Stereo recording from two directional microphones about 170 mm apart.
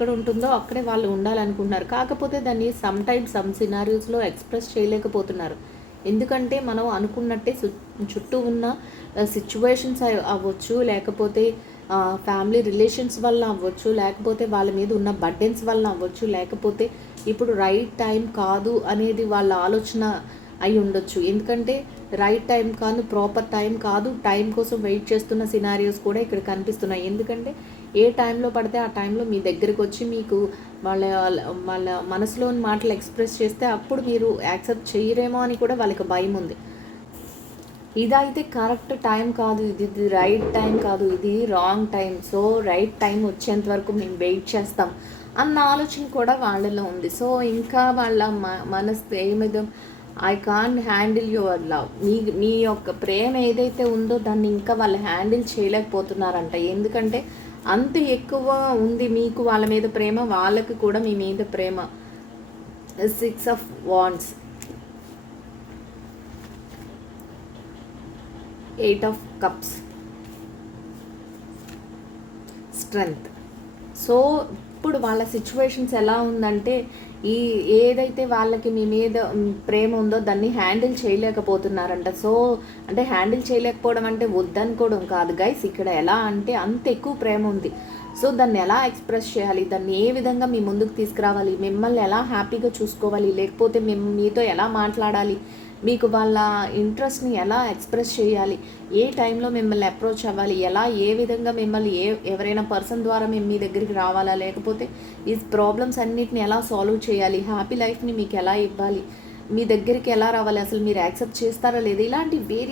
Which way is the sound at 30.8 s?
15° left (ahead or behind).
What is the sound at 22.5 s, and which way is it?
A woman's voice, 15° left (ahead or behind).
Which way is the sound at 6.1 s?
15° left (ahead or behind).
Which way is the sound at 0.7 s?
15° left (ahead or behind).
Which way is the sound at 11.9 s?
15° left (ahead or behind).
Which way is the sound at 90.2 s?
15° left (ahead or behind).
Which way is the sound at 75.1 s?
15° left (ahead or behind).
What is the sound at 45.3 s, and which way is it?
A woman's voice, 15° left (ahead or behind).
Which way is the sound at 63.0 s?
15° left (ahead or behind).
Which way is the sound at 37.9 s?
15° left (ahead or behind).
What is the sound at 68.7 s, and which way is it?
A woman's voice, 15° left (ahead or behind).